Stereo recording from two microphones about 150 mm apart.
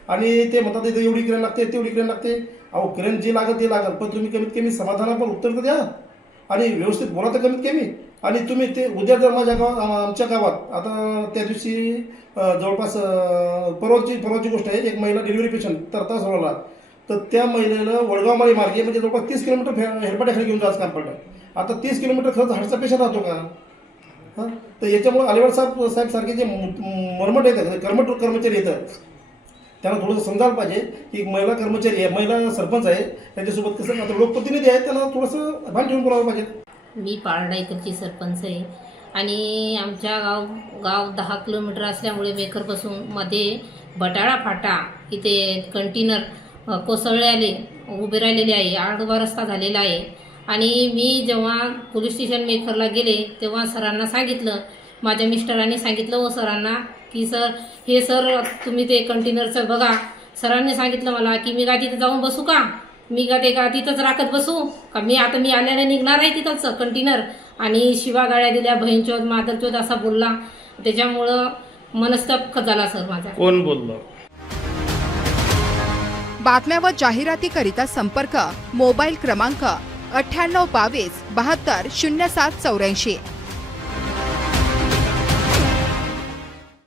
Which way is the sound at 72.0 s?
40° right (ahead or behind).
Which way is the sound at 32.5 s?
20° right (ahead or behind).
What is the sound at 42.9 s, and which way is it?
A woman's voice, 40° right (ahead or behind).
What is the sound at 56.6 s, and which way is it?
A woman's voice, 40° right (ahead or behind).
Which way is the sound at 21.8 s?
20° right (ahead or behind).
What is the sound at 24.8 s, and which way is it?
Speech, 20° right (ahead or behind).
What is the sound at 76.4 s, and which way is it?
Speech, centre (ahead or behind).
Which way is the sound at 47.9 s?
5° right (ahead or behind).